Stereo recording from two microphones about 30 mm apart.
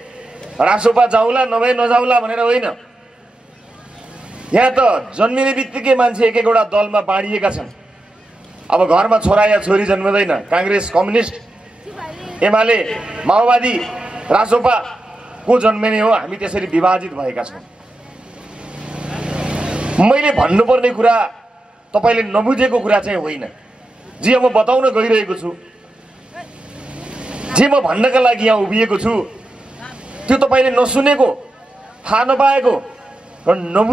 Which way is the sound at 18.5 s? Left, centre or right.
Right.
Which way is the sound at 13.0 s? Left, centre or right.
Right.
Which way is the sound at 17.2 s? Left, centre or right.
Right.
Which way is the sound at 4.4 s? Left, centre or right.
Right.